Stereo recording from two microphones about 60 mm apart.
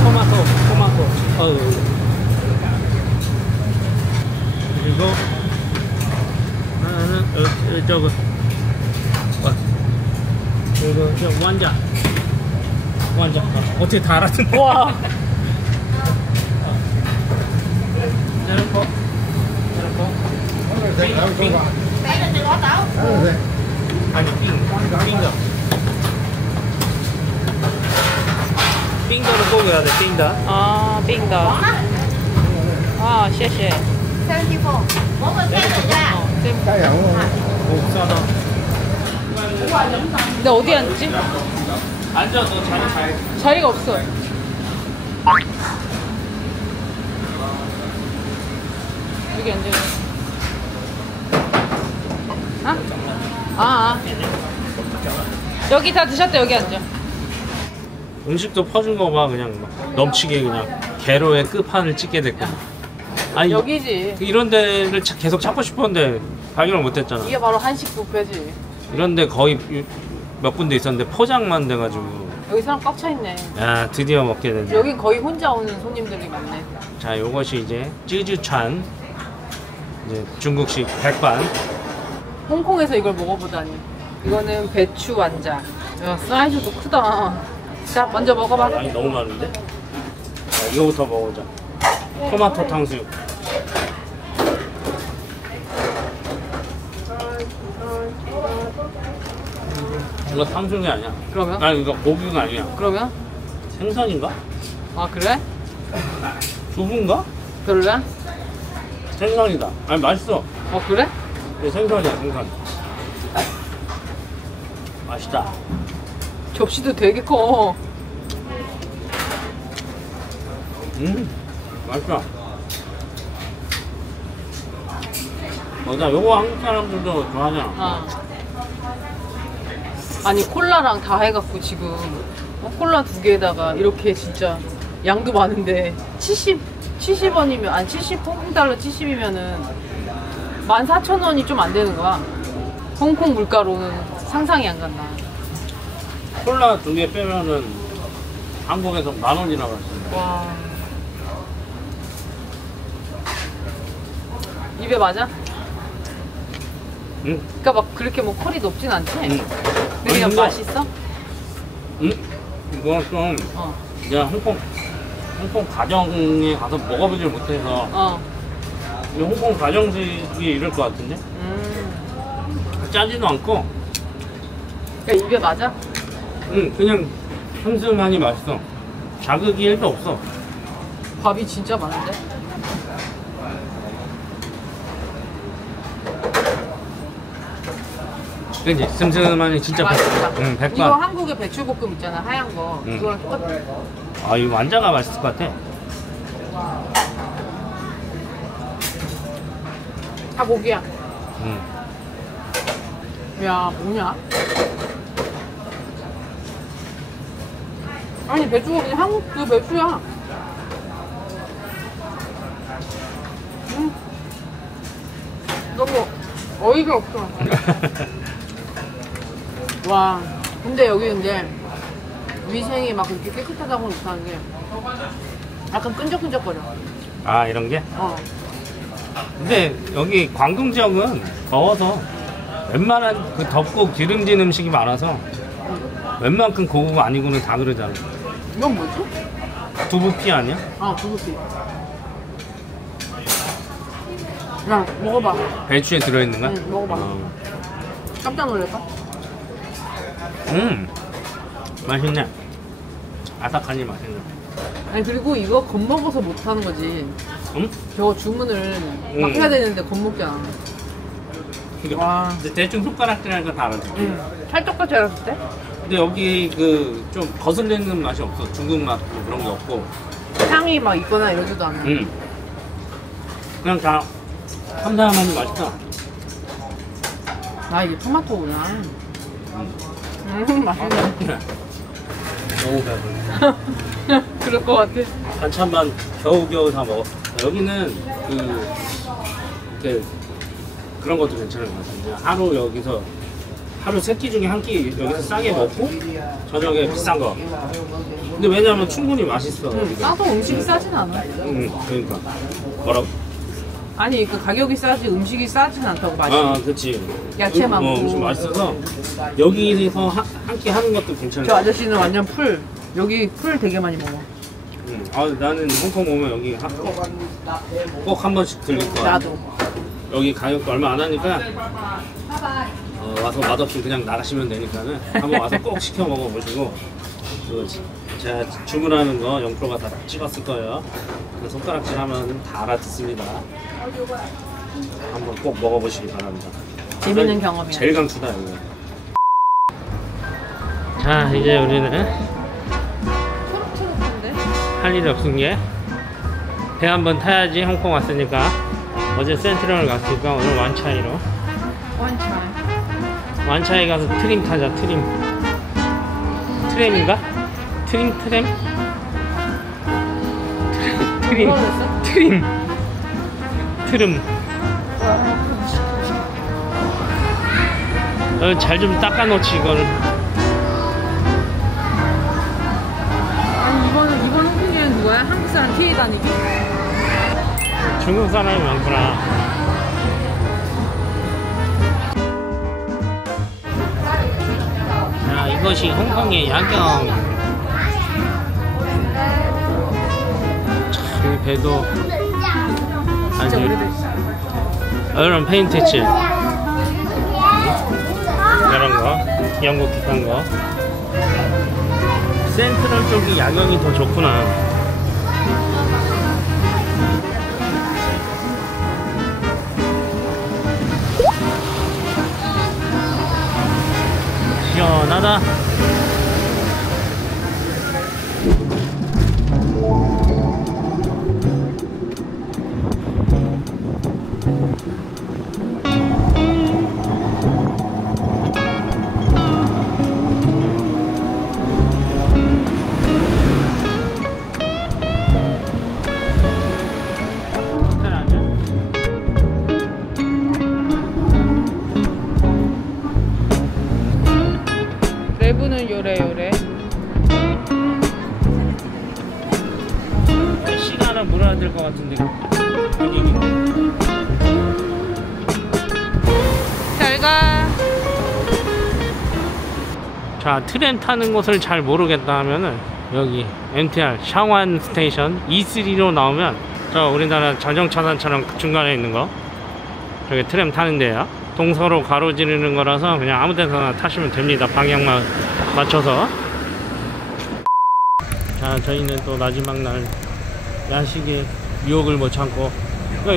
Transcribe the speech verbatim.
토마토, 토마토. 어우. 그리고 하나는 어, 저거. 어. 그리고 저 완자. 완자. 어, 어떻게 다 알았는데? 와. 내려고. 내려고. 빙, 빙. 아니, 빙. 빙거. 빙더를 꼭 해야 돼, 빙더. 아, 빙더. 아, 谢谢. 칠십사. 먹어, 쌤이야. 어, 쌤. 오, 싸다. 근데 어디 앉지? 앉아서 자리 잘. 자리가 없어. 여기 앉아. 아? 아, 아. 여기 다 드셨다. 여기 앉아. 음식도 퍼준 거 봐. 그냥 막 넘치게 그냥 개로의 끝판을 찍게 됐고. 아니 여기지. 이런 데를 계속 찾고 싶었는데 발견을 못했잖아. 이게 바로 한식 뷔페지. 이런 데 거의 몇 군데 있었는데 포장만 돼가지고. 여기 사람 꽉 차 있네. 야, 드디어 먹게 됐네. 여긴 거의 혼자 오는 손님들이 많네. 자, 요것이 이제 찌즈찬, 이제 중국식 백반. 홍콩에서 이걸 먹어보다니. 이거는 배추 완자. 야, 사이즈도 크다. 자, 먼저 먹어봐. 아니, 너무 많은데? 자, 이거부터 먹어보자. 토마토 탕수육. 이거 탕수육이 아니야. 그러면? 아니, 이거 고기가 아니야. 그러면? 생선인가? 아, 그래? 두부인가? 별로야? 생선이다. 아니, 맛있어. 어, 그래? 네, 생선이야, 생선. 맛있다. 접시도 되게 커. 음, 맛있다. 맞아, 요거 한국 사람들도 좋아하잖아. 어. 아니, 콜라랑 다 해갖고 지금 어? 콜라 두 개에다가 이렇게 진짜 양도 많은데 칠십, 칠십 원이면, 아니 칠십, 홍콩 달러 칠십이면은 만 사천 원이 좀 안 되는 거야. 홍콩 물가로는 상상이 안 간다. 콜라 두 개 빼면은 한국에서 만 원이라고 했습니다. 와. 입에 맞아? 응. 그니까 막 그렇게 뭐 컬이 높진 않지? 응. 근데 그냥 맛있어? 응? 이건 좀 어. 그냥 홍콩 홍콩 가정에 가서 먹어보질 못해서 어. 이 홍콩 가정식이 이럴 것 같은데? 음. 짜지도 않고. 그니까 입에 맞아? 응, 그냥 슴슴하니 맛있어. 자극이 일도 없어. 밥이 진짜 많은데? 그치? 슴슴하니 진짜 맛있다. 응, 백반. 이거 한국의 배추볶음 있잖아, 하얀 거. 응. 그거랑 똑같아. 아, 이 완자가 맛있을 것 같아. 다 고기야. 응. 야, 뭐냐? 아니, 배추가 그냥 한국 그 배추야. 응. 너무 어이가 없어. 와, 근데 여기 근데 위생이 막 그렇게 깨끗하다고 못하는 게 약간 끈적끈적거려. 아, 이런 게? 어. 근데 여기 광동 지역은 더워서 웬만한 그 덥고 기름진 음식이 많아서 응. 웬만큼 고급 아니고는 다 그러잖아. 이건 뭐지? 두부피 아니야? 아, 두부피. 야, 먹어봐. 배추에 들어있는 거야? 응, 먹어봐. 어. 깜짝 놀랄까? 음, 맛있네. 아삭하니 맛있는. 아니 그리고 이거 겁먹어서 못하는 거지. 응? 저거 주문을 응. 막 해야 되는데 겁먹잖아. 와. 근데 대충 손가락질하니까 다르지. 응. 찰떡같이 알았을 때? 근데 여기 그 좀 거슬리는 맛이 없어. 중국 맛 뭐 그런 게 없고. 향이 막 있거나 이러지도 않아. 응. 그냥 다 삼삼하니 맛있다. 아 이게 토마토구나. 음, 음 맛있네. 너무 배불러. 그럴 것 같아. 반찬만 겨우겨우 다 먹어. 여기는 그, 그 그런 것도 괜찮은 것 같아요. 하루 여기서 하루 세 끼 중에 한 끼 여기서 싸게 먹고 저녁에 비싼 거. 근데 왜냐면 충분히 맛있어. 응, 싸도 음식이 싸진 않아. 응, 그러니까. 뭐라고? 아니 그 가격이 싸지 음식이 싸진 않다고 맛이. 아, 그렇지. 야채 많고. 어, 음식 맛있어서 여기서 한 끼 하는 것도 괜찮아. 저 아저씨는 완전 풀. 여기 풀 되게 많이 먹어. 응. 아 나는 홍콩 오면 여기 꼭 한 번씩 들릴 거야. 나도. 여기 가격도 얼마 안 하니까 어, 와서 맛없이 그냥 나가시면 되니까는 한번 와서 꼭 시켜 먹어보시고 그 제가 주문하는 거 영표가 다 찍었을 거예요. 그 손가락질 하면 다 알아듣습니다. 한번 꼭 먹어보시기 바랍니다. 재밌는 경험이야. 제일 강추다 이거. 자 이제 우리는 할 일이 없은 게 배 한번 타야지. 홍콩 왔으니까 어제 센트럴을 갔으니까 오늘 완차이로 완차이 완차이 가서 트림 타자. 트림 트램인가? 트림 트램? 트림 트림 트름. 어, 잘 좀 닦아놓지 이거를. 아니 이거는 이번 홍콩에는 누구야? 한국 사람 피해 다니기? 중국 사람이 많구나. 자, 이것이 홍콩의 야경. 참, 이 배도 아주 이런 페인트 칠 이런 거, 영국 기탄 거. 센트럴 쪽이 야경이 더 좋구나. 시원하다. 내부는 요래 요래. 시간을 물어야 될 것 같은데. 잘 가. 자, 트램 타는 곳을 잘 모르겠다 하면은 여기 엠티알 샹완 스테이션 이 쓰리로 나오면 저 우리나라 자정차단처럼 중간에 있는 거 저기 트램 타는데요. 동서로 가로지르는 거라서 그냥 아무 데서나 타시면 됩니다. 방향만 맞춰서. 자, 저희는 또 마지막 날 야식에 유혹을 못 참고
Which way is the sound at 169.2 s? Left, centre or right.
Centre.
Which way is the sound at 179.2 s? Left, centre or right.
Centre.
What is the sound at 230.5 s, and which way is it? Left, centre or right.
Speech, left.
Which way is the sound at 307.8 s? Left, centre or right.
Centre.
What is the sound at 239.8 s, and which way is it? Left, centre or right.
Speech, left.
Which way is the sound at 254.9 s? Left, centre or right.
Right.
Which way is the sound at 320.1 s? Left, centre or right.
Centre.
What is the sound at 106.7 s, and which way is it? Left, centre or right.
A man's voice, centre.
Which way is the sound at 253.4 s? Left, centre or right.
Centre.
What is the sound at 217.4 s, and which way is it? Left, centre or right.
Speech, left.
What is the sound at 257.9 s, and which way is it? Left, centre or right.
A woman's voice, right.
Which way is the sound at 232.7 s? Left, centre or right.
Left.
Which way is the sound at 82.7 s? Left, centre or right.
Centre.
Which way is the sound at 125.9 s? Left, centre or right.
Centre.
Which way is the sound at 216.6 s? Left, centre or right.
Centre.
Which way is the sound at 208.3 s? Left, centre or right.
Centre.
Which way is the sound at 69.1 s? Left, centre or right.
Centre.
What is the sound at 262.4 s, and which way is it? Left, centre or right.
Speech, centre.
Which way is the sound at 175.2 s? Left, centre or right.
Centre.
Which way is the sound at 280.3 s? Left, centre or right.
Right.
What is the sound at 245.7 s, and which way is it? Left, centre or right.
Speech, left.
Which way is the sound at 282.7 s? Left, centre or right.
Right.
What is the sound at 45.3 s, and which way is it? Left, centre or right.
Speech, centre.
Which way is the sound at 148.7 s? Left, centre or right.
Centre.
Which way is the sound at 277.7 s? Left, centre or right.
Right.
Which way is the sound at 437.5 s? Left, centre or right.
Centre.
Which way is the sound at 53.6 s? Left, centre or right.
Centre.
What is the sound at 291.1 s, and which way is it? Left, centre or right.
A man's voice, centre.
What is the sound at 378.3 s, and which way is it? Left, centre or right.
Speech, left.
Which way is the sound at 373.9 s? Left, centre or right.
Left.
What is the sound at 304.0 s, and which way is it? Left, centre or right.
A woman's voice, right.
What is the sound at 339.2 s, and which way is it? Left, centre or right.
Beep, centre.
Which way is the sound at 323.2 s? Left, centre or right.
Centre.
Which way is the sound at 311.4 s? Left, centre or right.
Right.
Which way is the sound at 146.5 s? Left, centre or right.
Centre.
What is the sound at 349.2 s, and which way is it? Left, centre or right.
Speech, left.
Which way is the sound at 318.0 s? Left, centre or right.
Centre.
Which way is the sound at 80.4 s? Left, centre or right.
Centre.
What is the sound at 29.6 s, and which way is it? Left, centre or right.
Speech, left.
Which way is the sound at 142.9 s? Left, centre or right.
Centre.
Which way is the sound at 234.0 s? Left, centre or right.
Left.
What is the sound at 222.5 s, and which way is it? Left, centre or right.
Speech, centre.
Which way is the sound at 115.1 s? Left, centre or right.
Centre.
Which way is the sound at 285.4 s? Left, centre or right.
Centre.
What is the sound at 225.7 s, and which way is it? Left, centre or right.
Speech, centre.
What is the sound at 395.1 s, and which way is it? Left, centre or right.
Speech, centre.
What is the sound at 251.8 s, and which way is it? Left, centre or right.
Speech, right.